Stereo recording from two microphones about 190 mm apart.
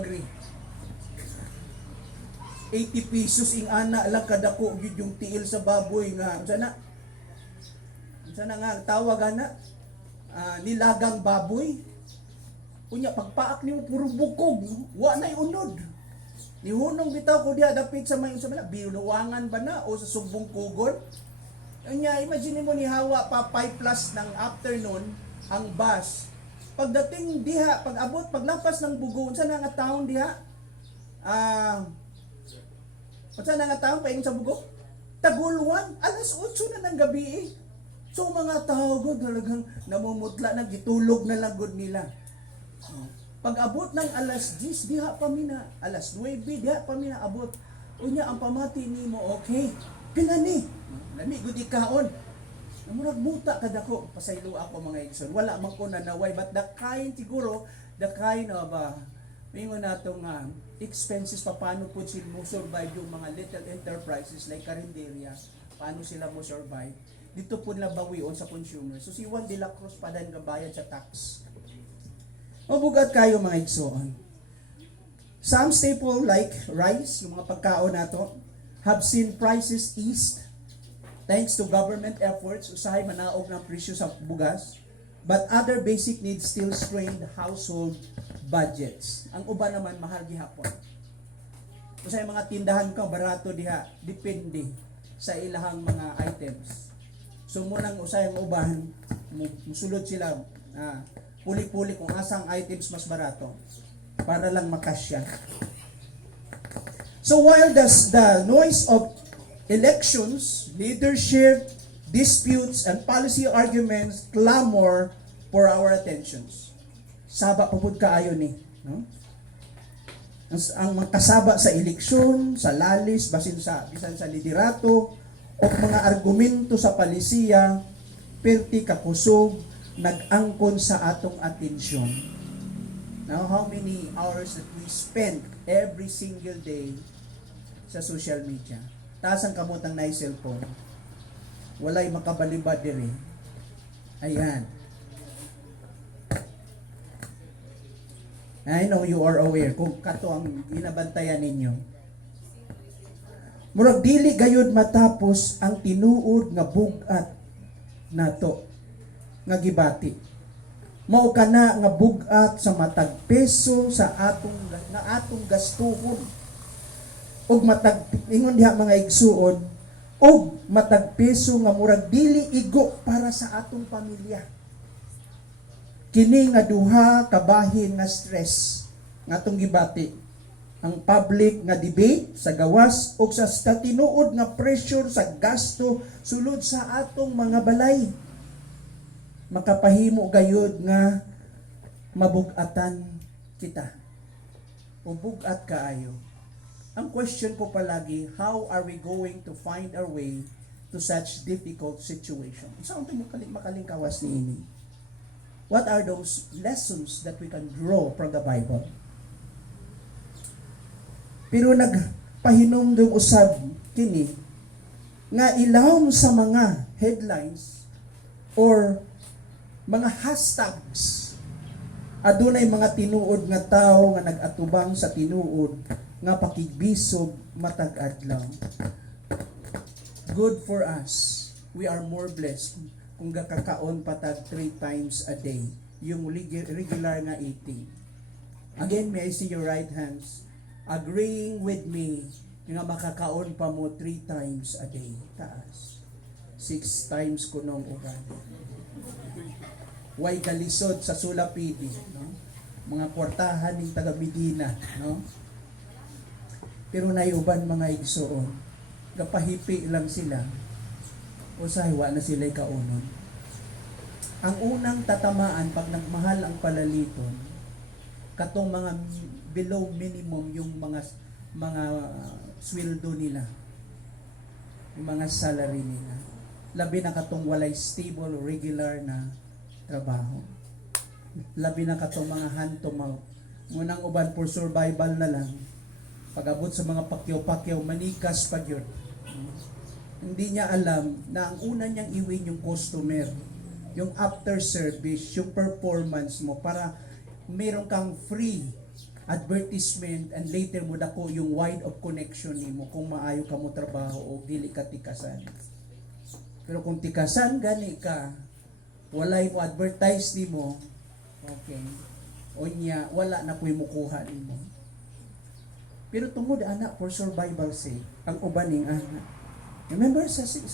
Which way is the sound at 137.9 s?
55° right (ahead or behind).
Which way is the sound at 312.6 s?
55° right (ahead or behind).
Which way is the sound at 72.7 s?
55° right (ahead or behind).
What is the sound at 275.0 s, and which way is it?
Speech, 55° right (ahead or behind).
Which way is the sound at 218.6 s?
55° right (ahead or behind).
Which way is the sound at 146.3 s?
55° right (ahead or behind).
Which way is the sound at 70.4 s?
55° right (ahead or behind).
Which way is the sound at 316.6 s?
55° right (ahead or behind).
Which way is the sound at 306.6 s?
55° right (ahead or behind).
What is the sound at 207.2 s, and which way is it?
A man's voice, 55° right (ahead or behind).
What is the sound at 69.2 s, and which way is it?
Speech, 55° right (ahead or behind).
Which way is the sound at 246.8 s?
55° right (ahead or behind).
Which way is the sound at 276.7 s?
55° right (ahead or behind).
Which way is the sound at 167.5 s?
55° right (ahead or behind).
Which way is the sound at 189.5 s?
55° right (ahead or behind).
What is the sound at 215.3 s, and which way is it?
A man's voice, 55° right (ahead or behind).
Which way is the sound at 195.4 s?
55° right (ahead or behind).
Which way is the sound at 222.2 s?
55° right (ahead or behind).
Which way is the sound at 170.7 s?
55° right (ahead or behind).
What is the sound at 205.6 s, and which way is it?
A man's voice, 55° right (ahead or behind).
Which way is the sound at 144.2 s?
55° right (ahead or behind).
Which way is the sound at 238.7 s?
55° right (ahead or behind).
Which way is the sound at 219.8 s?
55° right (ahead or behind).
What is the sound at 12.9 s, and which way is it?
Speech, 55° right (ahead or behind).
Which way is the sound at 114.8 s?
55° right (ahead or behind).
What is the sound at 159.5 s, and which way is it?
Speech, 55° right (ahead or behind).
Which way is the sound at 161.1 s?
55° right (ahead or behind).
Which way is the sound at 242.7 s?
55° right (ahead or behind).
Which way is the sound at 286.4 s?
50° right (ahead or behind).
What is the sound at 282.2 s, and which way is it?
Speech, 65° right (ahead or behind).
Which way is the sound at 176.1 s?
55° right (ahead or behind).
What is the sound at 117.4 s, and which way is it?
Speech, 60° right (ahead or behind).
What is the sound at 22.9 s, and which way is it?
A woman's voice, 50° right (ahead or behind).